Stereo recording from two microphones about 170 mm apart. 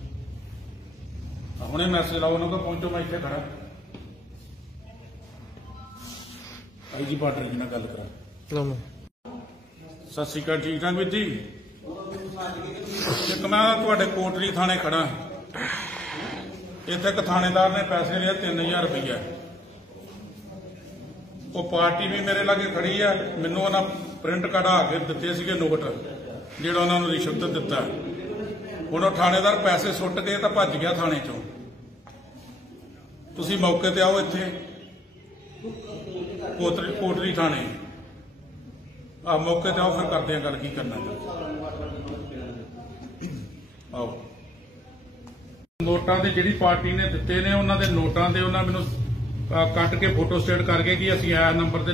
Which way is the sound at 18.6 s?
15° left (ahead or behind).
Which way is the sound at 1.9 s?
20° left (ahead or behind).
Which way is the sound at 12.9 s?
20° left (ahead or behind).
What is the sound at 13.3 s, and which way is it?
A man's voice, centre (ahead or behind).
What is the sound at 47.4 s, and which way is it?
A man's voice, centre (ahead or behind).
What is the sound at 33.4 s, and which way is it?
A man's voice, centre (ahead or behind).